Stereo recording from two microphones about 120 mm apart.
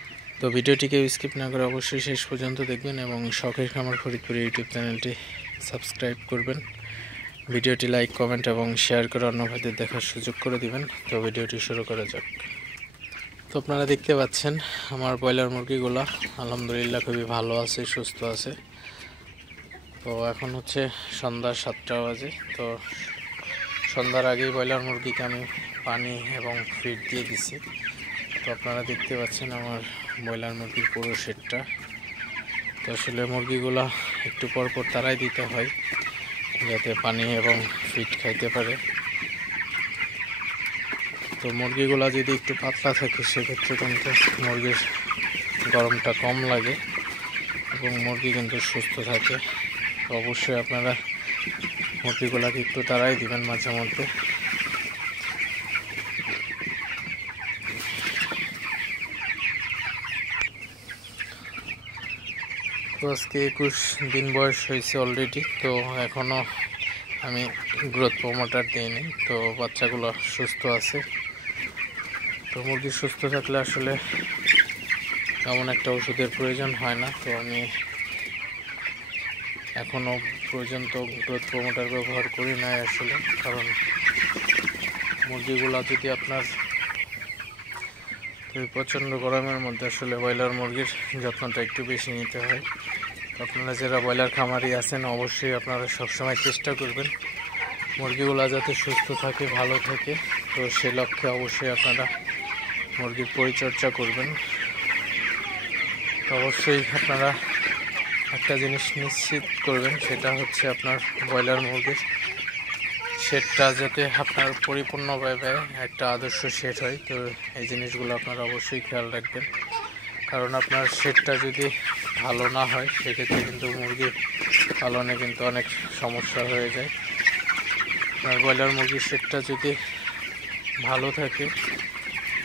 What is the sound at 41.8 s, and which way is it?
Speech, 20° left (ahead or behind).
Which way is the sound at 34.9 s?
5° left (ahead or behind).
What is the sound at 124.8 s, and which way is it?
Fowl, 15° left (ahead or behind).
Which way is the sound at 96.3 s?
30° left (ahead or behind).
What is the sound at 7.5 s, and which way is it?
Speech, 10° left (ahead or behind).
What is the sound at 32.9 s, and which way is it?
Speech, 15° left (ahead or behind).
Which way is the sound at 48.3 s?
5° left (ahead or behind).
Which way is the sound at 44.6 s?
25° left (ahead or behind).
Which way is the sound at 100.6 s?
10° left (ahead or behind).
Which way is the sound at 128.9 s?
5° left (ahead or behind).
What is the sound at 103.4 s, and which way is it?
Speech, 5° left (ahead or behind).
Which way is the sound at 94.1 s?
25° left (ahead or behind).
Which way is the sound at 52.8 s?
15° left (ahead or behind).